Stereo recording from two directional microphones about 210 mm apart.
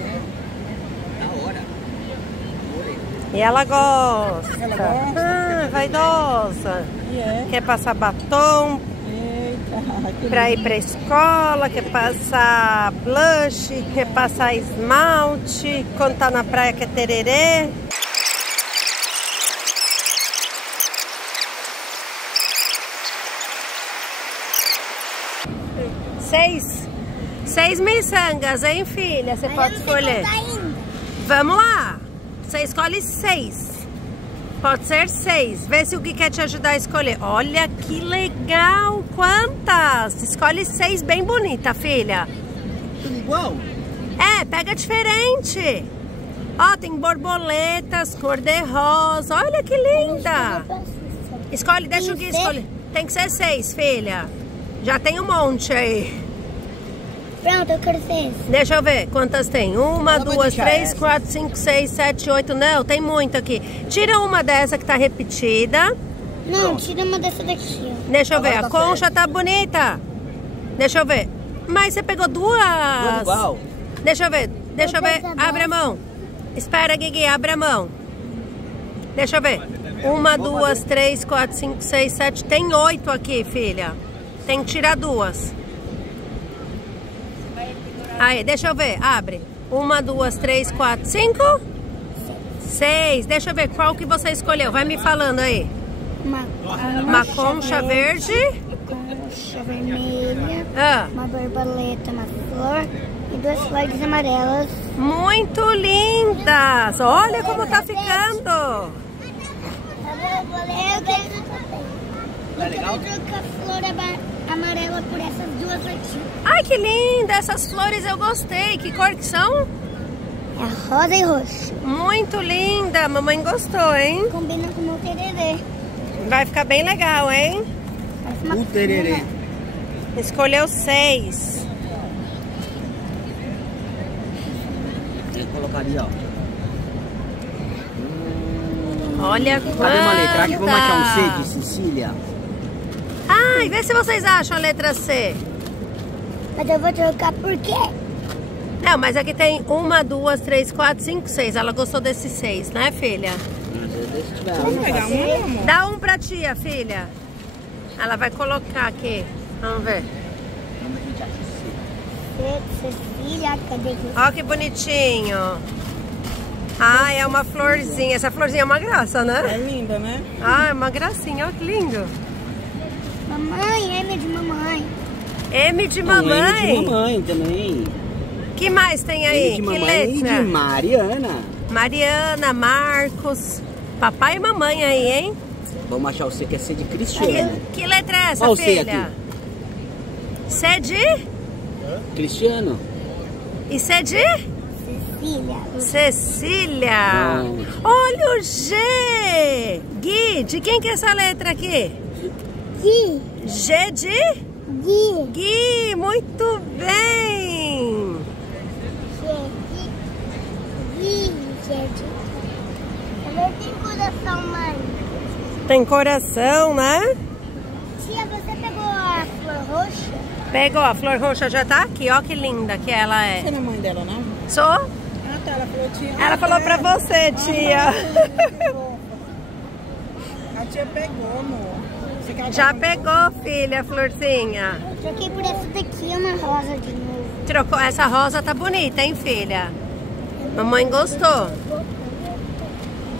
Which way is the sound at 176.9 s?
30° left (ahead or behind).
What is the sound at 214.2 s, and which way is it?
Speech, centre (ahead or behind).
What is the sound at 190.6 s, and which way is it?
Speech, centre (ahead or behind).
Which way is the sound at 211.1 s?
50° left (ahead or behind).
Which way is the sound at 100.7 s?
Centre (ahead or behind).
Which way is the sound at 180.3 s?
10° left (ahead or behind).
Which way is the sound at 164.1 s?
Centre (ahead or behind).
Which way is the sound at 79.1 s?
Centre (ahead or behind).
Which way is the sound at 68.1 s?
Centre (ahead or behind).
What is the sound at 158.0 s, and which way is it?
Speech, centre (ahead or behind).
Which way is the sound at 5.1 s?
5° right (ahead or behind).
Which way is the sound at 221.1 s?
5° right (ahead or behind).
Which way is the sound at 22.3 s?
Centre (ahead or behind).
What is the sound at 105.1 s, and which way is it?
Speech, centre (ahead or behind).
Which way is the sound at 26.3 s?
10° left (ahead or behind).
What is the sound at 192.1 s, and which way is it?
Speech, 25° left (ahead or behind).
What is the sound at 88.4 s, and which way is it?
Speech, centre (ahead or behind).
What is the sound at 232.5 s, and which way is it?
Speech, 5° right (ahead or behind).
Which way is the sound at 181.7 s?
Centre (ahead or behind).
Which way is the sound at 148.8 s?
Centre (ahead or behind).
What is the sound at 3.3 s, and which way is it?
A woman's voice, 5° right (ahead or behind).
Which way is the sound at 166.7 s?
5° right (ahead or behind).